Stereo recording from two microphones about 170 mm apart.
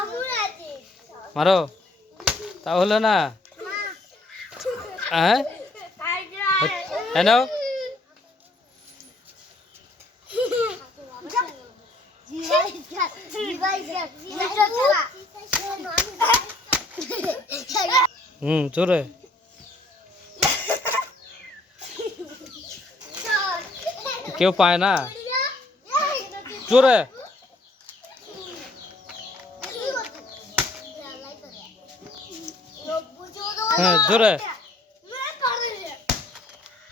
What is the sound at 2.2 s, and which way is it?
Whip, centre (ahead or behind).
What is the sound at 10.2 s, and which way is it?
Laughter, 10° right (ahead or behind).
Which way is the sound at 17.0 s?
5° left (ahead or behind).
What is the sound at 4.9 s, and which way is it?
Speech, 5° left (ahead or behind).